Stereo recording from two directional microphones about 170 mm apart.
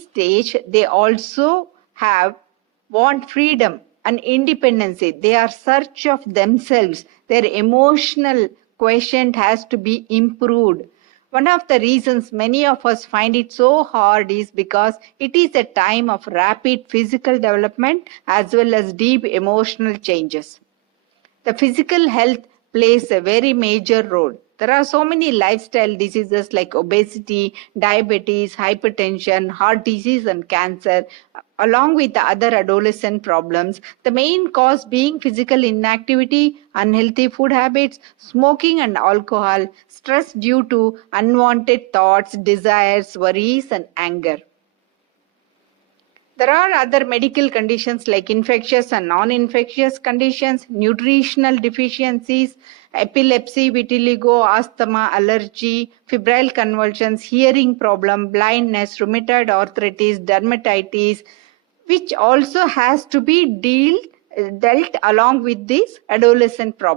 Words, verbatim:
stage, they also have want freedom and independence. They are search of themselves. Their emotional quotient has to be improved. One of the reasons many of us find it so hard is because it is a time of rapid physical development as well as deep emotional changes. The physical health plays a very major role. There are so many lifestyle diseases like obesity, diabetes, hypertension, heart disease and cancer, along with the other adolescent problems. The main cause being physical inactivity, unhealthy food habits, smoking and alcohol, stress due to unwanted thoughts, desires, worries and anger. There are other medical conditions like infectious and non-infectious conditions, nutritional deficiencies, epilepsy, vitiligo, asthma, allergy, febrile convulsions, hearing problem, blindness, rheumatoid arthritis, dermatitis, which also has to be deal, dealt along with these adolescent problems.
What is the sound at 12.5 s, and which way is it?
Speech, 45° left (ahead or behind).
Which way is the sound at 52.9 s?
30° left (ahead or behind).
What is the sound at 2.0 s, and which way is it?
Speech, 40° left (ahead or behind).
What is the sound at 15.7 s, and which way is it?
Speech, 40° left (ahead or behind).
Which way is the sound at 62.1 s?
30° left (ahead or behind).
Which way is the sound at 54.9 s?
25° left (ahead or behind).